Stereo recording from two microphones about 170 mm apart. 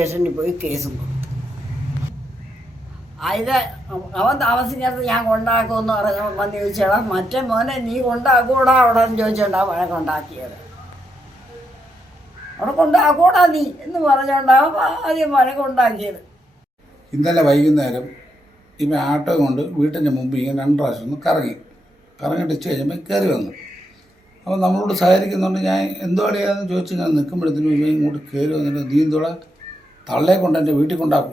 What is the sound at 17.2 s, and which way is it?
Speech, centre (ahead or behind).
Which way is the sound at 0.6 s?
15° right (ahead or behind).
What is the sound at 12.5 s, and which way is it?
A woman's voice, centre (ahead or behind).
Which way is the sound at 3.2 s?
Centre (ahead or behind).